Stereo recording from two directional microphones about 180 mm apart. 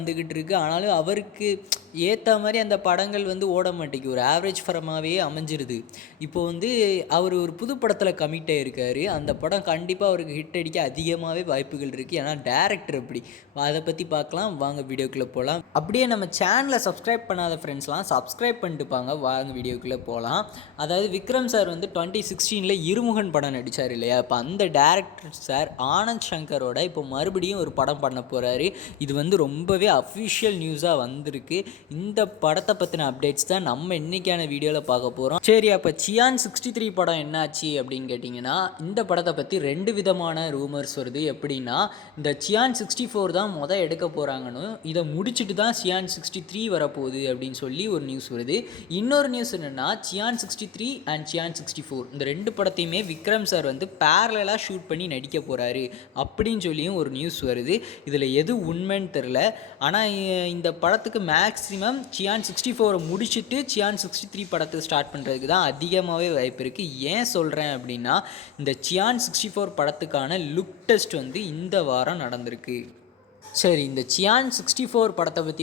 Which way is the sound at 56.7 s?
35° left (ahead or behind).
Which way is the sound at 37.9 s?
30° left (ahead or behind).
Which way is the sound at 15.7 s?
35° left (ahead or behind).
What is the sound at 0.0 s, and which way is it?
Speech, 50° left (ahead or behind).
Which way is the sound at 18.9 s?
40° left (ahead or behind).